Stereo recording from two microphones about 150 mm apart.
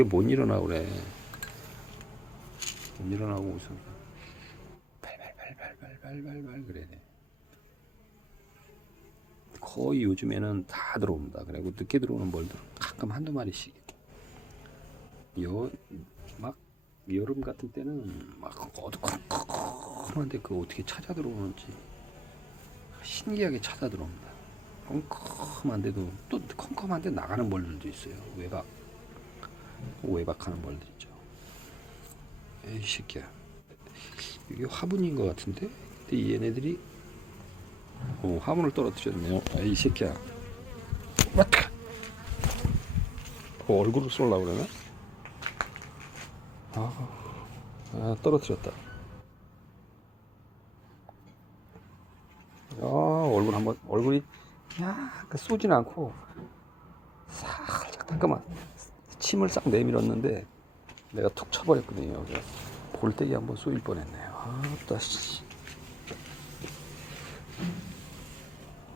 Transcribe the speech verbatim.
못 일어나 그래. 못 일어나고 무슨 발발발발발발발 그래. 거의 요즘에는 다 들어옵니다. 그리고 늦게 들어오는 벌들 가끔 한두 마리씩. 여 막 여름 같은 때는 막 어두컴컴한데 그 어떻게 찾아 들어오는지 신기하게 찾아 들어옵니다. 컴컴한데도 또 컴컴한데 나가는 벌들도 있어요. 외박 외박하는 벌들 있죠. 에이 새끼야, 이게 화분인 것 같은데? 근데 얘네들이 어, 화분을 떨어뜨렸네요. 에이 새끼야, 맞다. 어, 얼굴을 쏠라고 그러나? 아, 아 떨어뜨렸다. 아, 얼굴 한번, 얼굴이 야, 쏘진 않고 살짝 따끔한 침을 싹 내밀었는데 내가 툭 쳐버렸거든요. 볼때기 한번 쏘일 뻔했네요. 아따 씨.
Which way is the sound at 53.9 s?
25° left (ahead or behind).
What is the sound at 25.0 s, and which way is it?
Speech, 10° right (ahead or behind).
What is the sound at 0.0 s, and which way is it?
Speech, 10° left (ahead or behind).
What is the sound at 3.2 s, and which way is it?
Speech, 15° right (ahead or behind).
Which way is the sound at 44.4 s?
5° left (ahead or behind).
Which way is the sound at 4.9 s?
20° right (ahead or behind).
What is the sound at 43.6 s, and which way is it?
Speech, 45° left (ahead or behind).